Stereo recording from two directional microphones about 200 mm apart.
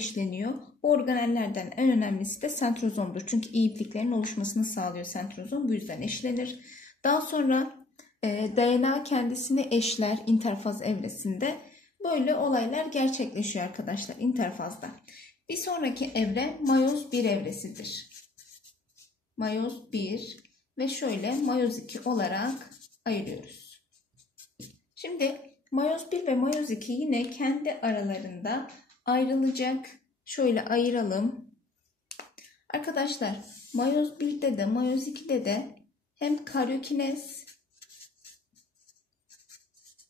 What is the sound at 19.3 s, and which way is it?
A woman's voice, 55° left (ahead or behind).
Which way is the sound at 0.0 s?
40° left (ahead or behind).